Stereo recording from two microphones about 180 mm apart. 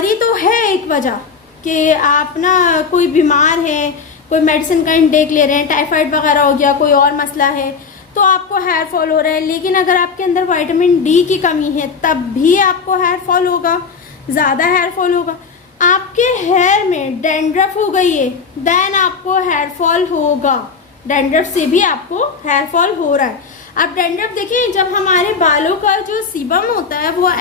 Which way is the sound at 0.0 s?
50° left (ahead or behind).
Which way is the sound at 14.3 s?
50° left (ahead or behind).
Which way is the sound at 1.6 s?
45° left (ahead or behind).